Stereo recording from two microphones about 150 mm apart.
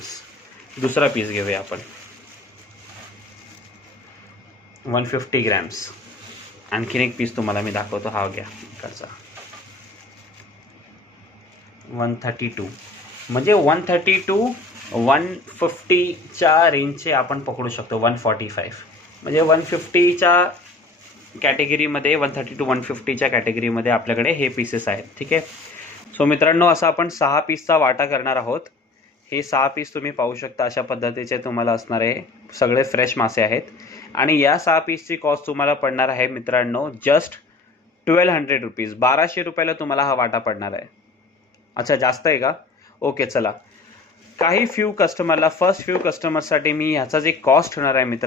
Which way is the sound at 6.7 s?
Centre (ahead or behind).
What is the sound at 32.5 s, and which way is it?
A man's voice, 20° left (ahead or behind).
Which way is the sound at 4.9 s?
20° left (ahead or behind).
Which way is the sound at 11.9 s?
20° left (ahead or behind).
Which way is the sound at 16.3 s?
20° left (ahead or behind).